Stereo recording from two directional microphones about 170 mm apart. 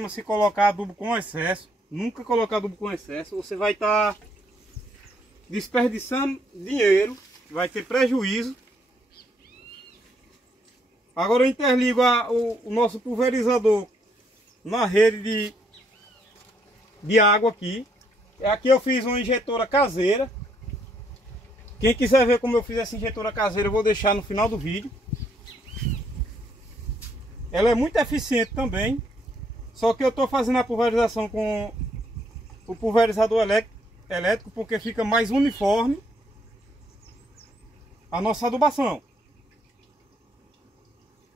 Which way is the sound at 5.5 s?
5° left (ahead or behind).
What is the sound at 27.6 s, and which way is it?
Speech, 5° right (ahead or behind).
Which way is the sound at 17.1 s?
35° left (ahead or behind).